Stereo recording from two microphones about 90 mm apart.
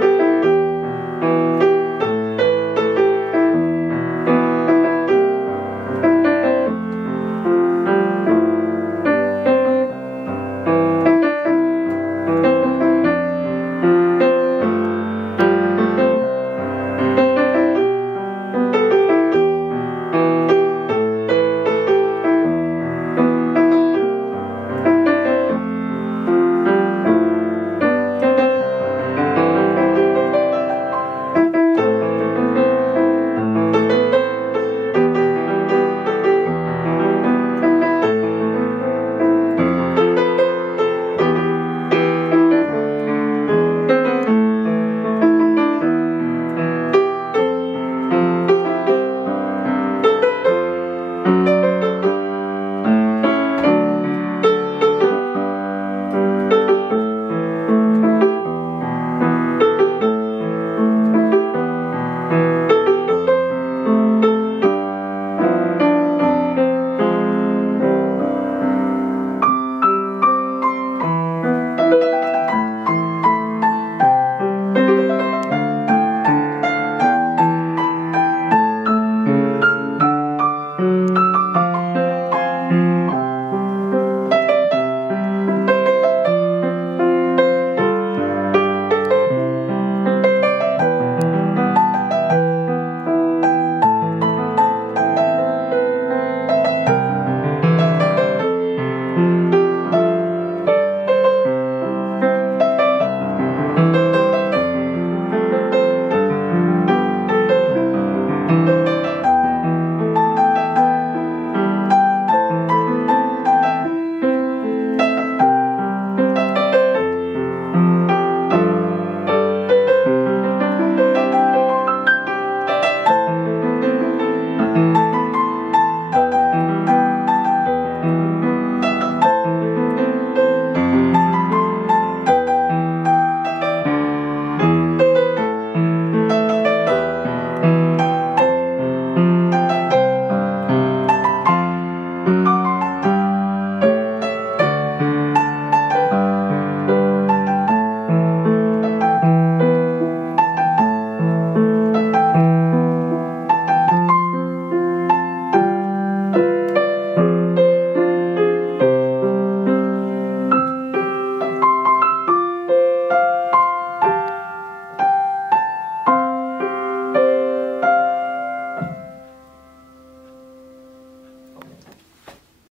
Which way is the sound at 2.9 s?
Centre (ahead or behind).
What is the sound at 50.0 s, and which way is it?
Music, 15° left (ahead or behind).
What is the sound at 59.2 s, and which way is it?
Music, 5° left (ahead or behind).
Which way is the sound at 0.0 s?
5° left (ahead or behind).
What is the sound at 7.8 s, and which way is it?
Music, 5° left (ahead or behind).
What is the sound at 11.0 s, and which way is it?
Music, centre (ahead or behind).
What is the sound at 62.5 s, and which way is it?
Music, 15° left (ahead or behind).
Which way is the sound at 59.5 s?
15° left (ahead or behind).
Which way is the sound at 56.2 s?
15° left (ahead or behind).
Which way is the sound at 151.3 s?
20° right (ahead or behind).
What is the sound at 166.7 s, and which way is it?
Music, 35° right (ahead or behind).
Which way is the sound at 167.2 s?
20° right (ahead or behind).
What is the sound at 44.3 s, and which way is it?
Music, 15° left (ahead or behind).